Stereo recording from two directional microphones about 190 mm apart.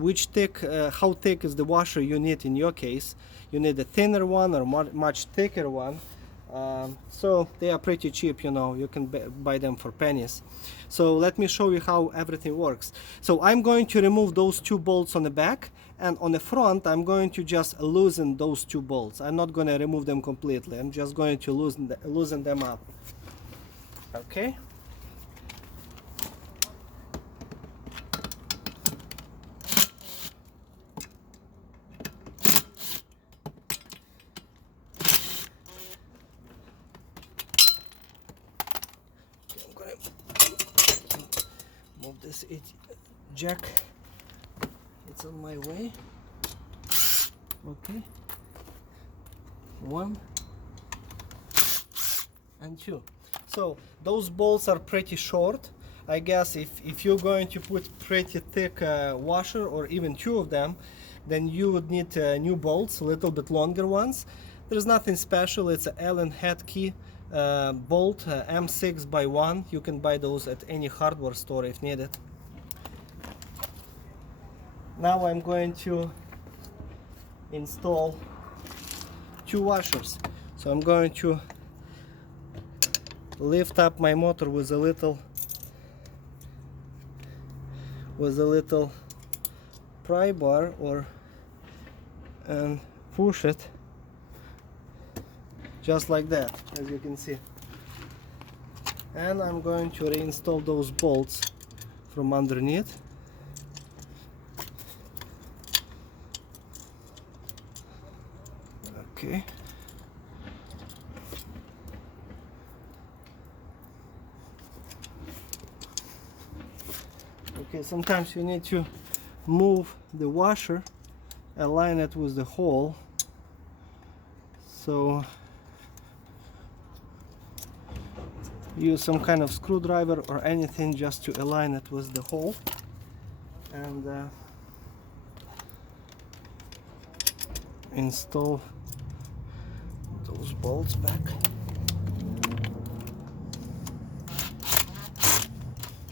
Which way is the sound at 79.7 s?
35° left (ahead or behind).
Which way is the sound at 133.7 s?
5° left (ahead or behind).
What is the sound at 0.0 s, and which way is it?
Speech, 40° left (ahead or behind).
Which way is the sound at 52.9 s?
30° left (ahead or behind).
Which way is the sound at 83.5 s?
50° left (ahead or behind).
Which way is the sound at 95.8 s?
45° left (ahead or behind).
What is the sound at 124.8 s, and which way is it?
Speech, 40° left (ahead or behind).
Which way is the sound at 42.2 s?
35° left (ahead or behind).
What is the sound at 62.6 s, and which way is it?
Speech, 45° left (ahead or behind).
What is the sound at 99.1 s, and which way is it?
Speech, 30° left (ahead or behind).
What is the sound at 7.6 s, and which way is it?
Speech, 30° left (ahead or behind).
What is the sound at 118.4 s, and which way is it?
Speech, 25° left (ahead or behind).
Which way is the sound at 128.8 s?
30° left (ahead or behind).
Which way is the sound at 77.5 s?
Centre (ahead or behind).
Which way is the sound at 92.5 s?
40° left (ahead or behind).